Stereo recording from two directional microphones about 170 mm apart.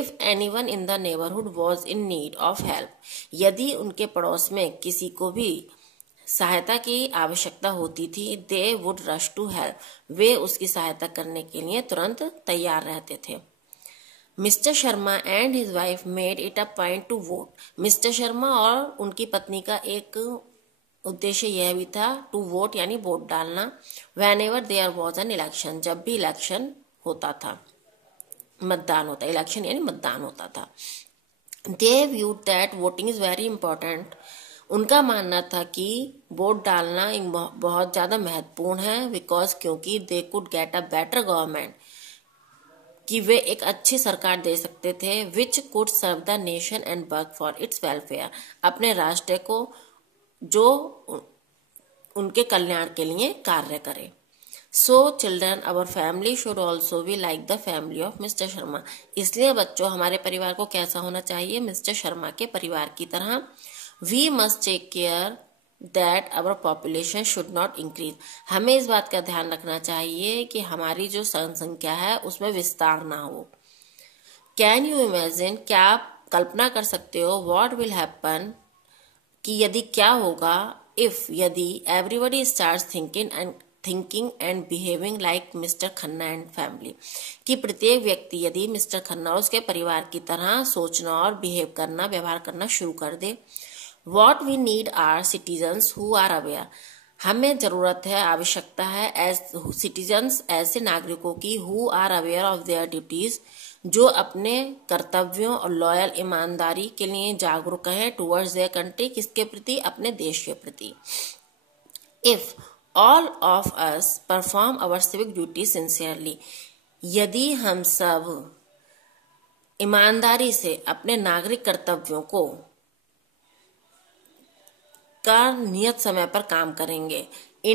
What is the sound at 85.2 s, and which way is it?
A woman's voice, 40° right (ahead or behind).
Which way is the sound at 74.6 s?
40° right (ahead or behind).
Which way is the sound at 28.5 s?
40° right (ahead or behind).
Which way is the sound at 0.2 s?
40° right (ahead or behind).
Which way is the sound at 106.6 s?
40° right (ahead or behind).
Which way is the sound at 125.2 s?
40° right (ahead or behind).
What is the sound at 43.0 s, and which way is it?
A woman's voice, 40° right (ahead or behind).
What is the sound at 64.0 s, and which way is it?
Speech, 40° right (ahead or behind).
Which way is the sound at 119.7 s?
40° right (ahead or behind).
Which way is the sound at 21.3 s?
40° right (ahead or behind).